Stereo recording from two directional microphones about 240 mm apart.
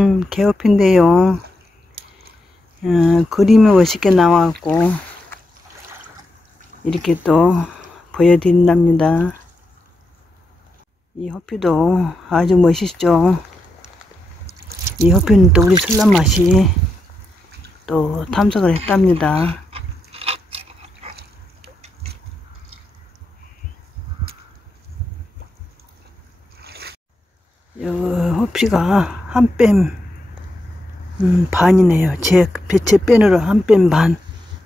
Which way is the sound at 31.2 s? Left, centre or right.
Centre.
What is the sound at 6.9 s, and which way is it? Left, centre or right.
Speech, centre.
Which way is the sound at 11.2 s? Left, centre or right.
Centre.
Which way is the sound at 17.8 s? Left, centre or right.
Centre.